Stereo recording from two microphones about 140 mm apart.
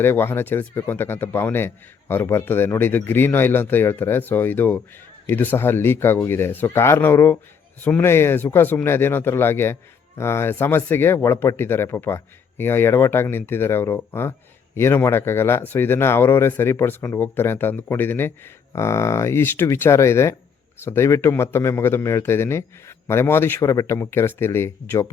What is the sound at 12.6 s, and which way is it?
Speech, 15° left (ahead or behind).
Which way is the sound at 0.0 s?
15° left (ahead or behind).